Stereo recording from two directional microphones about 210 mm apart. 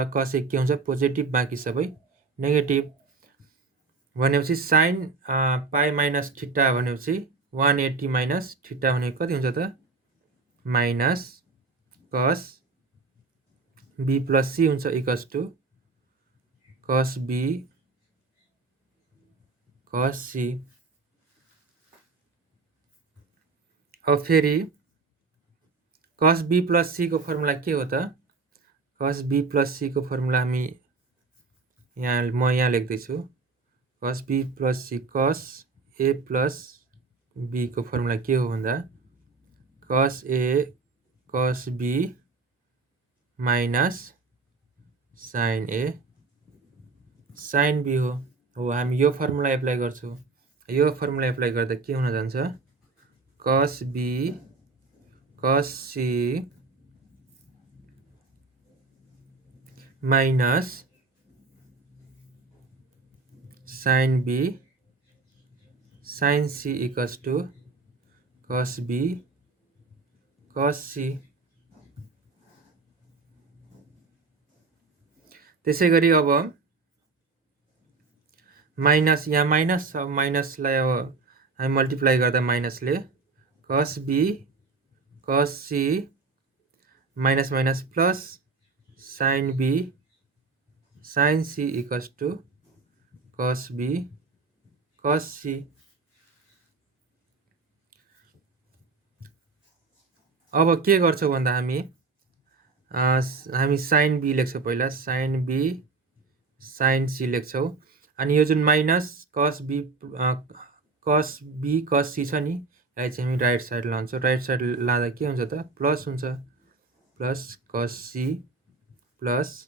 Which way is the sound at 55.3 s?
45° right (ahead or behind).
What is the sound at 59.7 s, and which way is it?
Speech, 45° right (ahead or behind).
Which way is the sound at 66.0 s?
45° right (ahead or behind).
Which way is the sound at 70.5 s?
40° right (ahead or behind).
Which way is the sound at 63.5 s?
45° right (ahead or behind).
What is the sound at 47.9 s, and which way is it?
A man's voice, 35° right (ahead or behind).